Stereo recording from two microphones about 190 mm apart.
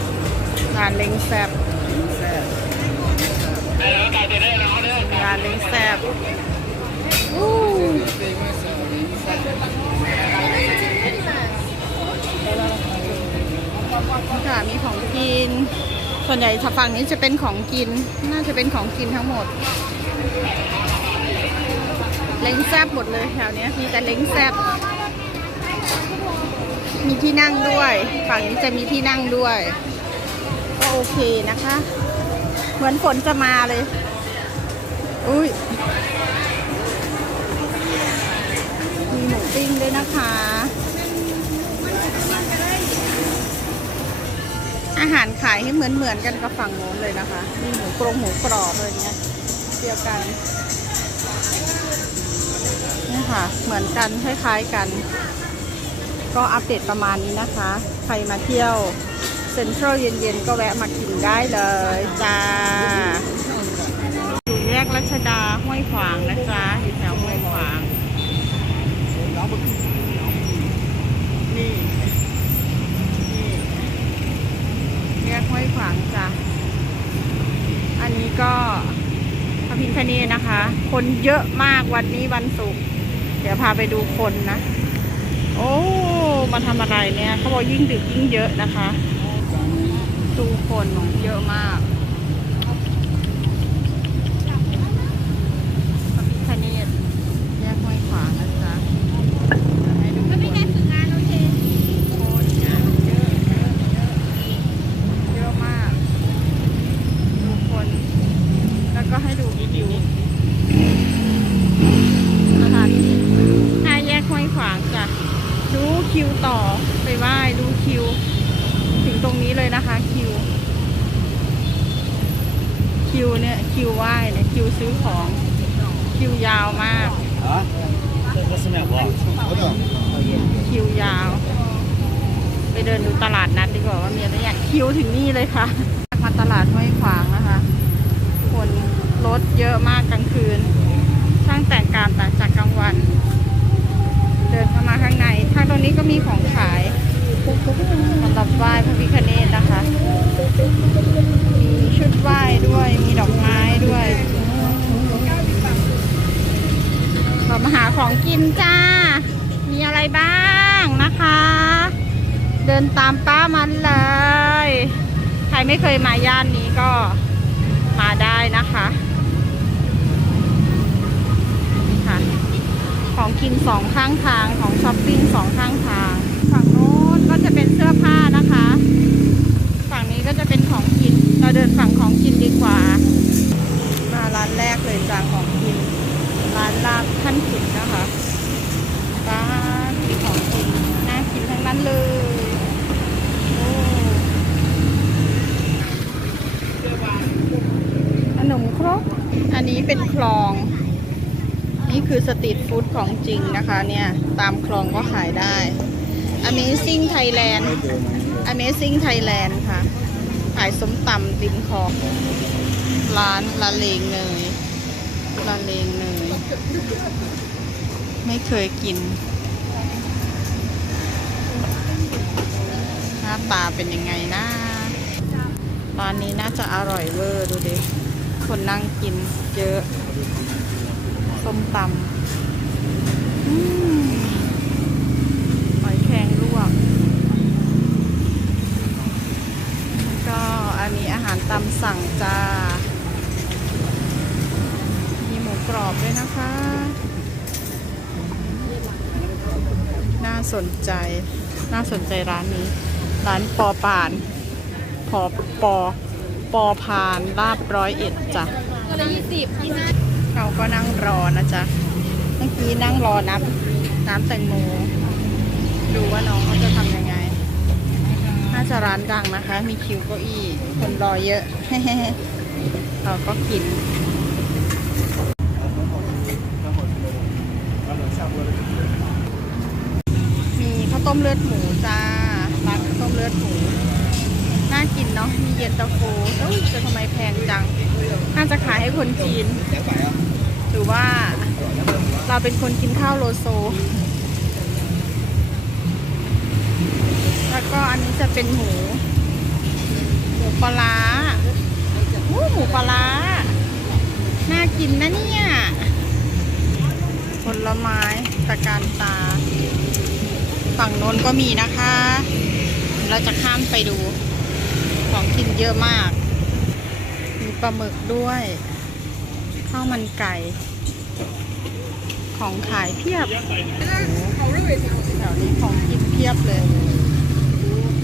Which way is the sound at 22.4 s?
20° right (ahead or behind).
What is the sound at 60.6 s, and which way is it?
Speech, 10° right (ahead or behind).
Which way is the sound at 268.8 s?
15° right (ahead or behind).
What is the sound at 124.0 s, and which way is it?
Speech, centre (ahead or behind).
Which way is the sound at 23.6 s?
25° right (ahead or behind).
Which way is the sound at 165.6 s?
5° right (ahead or behind).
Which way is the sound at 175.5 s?
10° left (ahead or behind).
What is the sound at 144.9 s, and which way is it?
Vehicle, 5° right (ahead or behind).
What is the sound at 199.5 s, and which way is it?
Vehicle, 5° right (ahead or behind).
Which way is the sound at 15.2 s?
35° right (ahead or behind).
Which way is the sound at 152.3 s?
5° right (ahead or behind).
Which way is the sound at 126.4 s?
5° left (ahead or behind).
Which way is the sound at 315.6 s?
5° right (ahead or behind).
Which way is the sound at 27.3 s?
15° right (ahead or behind).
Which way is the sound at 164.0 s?
15° right (ahead or behind).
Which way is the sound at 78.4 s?
10° right (ahead or behind).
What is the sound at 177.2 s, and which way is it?
Speech, centre (ahead or behind).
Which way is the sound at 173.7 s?
5° left (ahead or behind).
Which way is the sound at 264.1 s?
10° right (ahead or behind).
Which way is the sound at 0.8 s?
15° right (ahead or behind).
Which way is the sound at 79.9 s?
10° right (ahead or behind).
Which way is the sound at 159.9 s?
10° right (ahead or behind).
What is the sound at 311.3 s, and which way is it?
Speech, centre (ahead or behind).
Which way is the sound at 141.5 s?
10° right (ahead or behind).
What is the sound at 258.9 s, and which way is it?
Speech, 40° right (ahead or behind).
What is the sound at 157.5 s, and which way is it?
Speech, 15° right (ahead or behind).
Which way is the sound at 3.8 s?
55° right (ahead or behind).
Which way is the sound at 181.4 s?
5° left (ahead or behind).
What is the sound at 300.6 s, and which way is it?
Speech, centre (ahead or behind).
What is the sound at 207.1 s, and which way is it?
Speech, 15° left (ahead or behind).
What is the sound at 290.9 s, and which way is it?
Speech, 10° right (ahead or behind).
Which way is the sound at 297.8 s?
10° right (ahead or behind).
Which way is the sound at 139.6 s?
Centre (ahead or behind).